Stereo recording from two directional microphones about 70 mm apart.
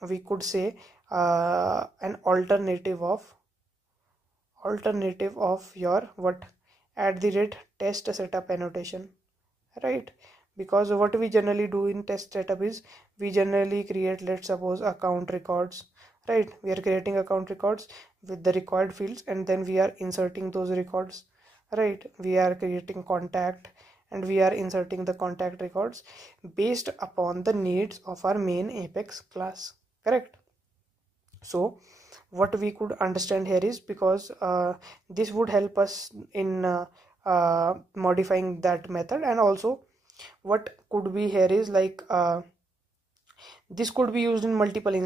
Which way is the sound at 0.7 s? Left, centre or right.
Right.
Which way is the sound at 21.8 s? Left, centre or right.
Right.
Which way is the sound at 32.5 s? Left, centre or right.
Right.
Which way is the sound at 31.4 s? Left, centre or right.
Right.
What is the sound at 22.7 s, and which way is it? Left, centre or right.
A woman's voice, right.